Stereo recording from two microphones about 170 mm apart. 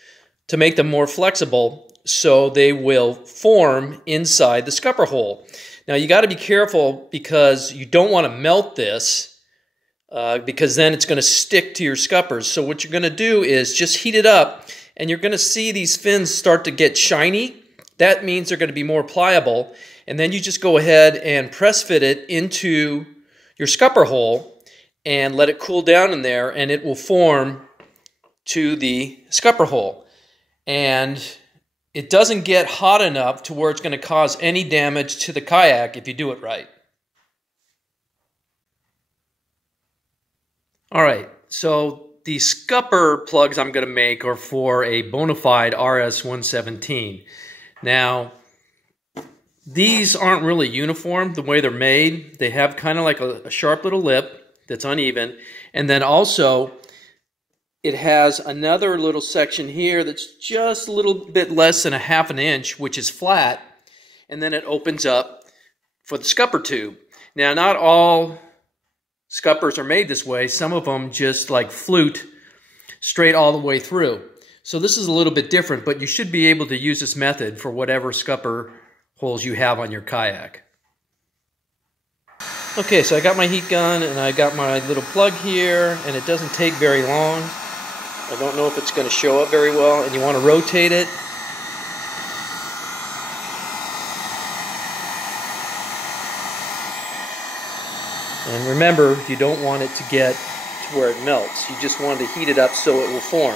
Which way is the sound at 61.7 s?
Centre (ahead or behind).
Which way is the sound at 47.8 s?
Centre (ahead or behind).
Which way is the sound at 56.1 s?
20° right (ahead or behind).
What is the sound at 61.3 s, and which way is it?
A man's voice, 15° right (ahead or behind).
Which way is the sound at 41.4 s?
5° left (ahead or behind).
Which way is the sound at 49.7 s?
10° left (ahead or behind).